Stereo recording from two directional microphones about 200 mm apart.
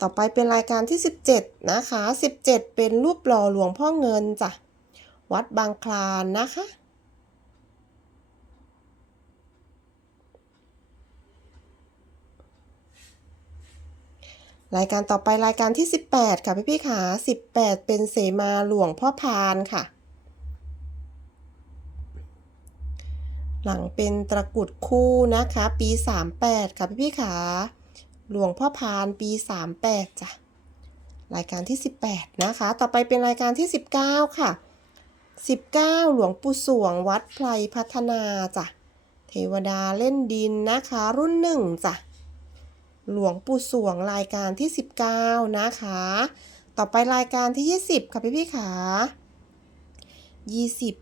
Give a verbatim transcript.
ต่อไปเป็นรายการที่สิบเจ็ดนะคะสิบเจ็ดเป็นรูปหล่อหลวงพ่อเงินจ้ะวัดบางคลานนะคะรายการต่อไปรายการที่สิบแปดค่ะพี่ๆค่ะสิบแปดเป็นเสมาหลวงพ่อพานค่ะหลังเป็นตะกรุดคู่นะคะปีสามแปดค่ะพี่ๆค่ะหลวงพ่อพานปีสามแปดจ้ะรายการที่สิบแปดนะคะต่อไปเป็นรายการที่สิบเก้าค่ะสิบเก้าหลวงปู่สวงวัดไพรพัฒนาจ้ะเทวดาเล่นดินนะคะรุ่นหนึ่งจ้ะหลวงปู่สวงรายการที่สิบเก้านะคะต่อไปรายการที่ยี่สิบค่ะพี่ๆค่ะยี่สิบ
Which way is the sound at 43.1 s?
15° right (ahead or behind).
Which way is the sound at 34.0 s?
20° right (ahead or behind).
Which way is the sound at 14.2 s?
20° right (ahead or behind).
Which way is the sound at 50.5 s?
20° right (ahead or behind).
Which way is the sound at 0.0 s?
20° right (ahead or behind).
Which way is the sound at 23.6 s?
20° right (ahead or behind).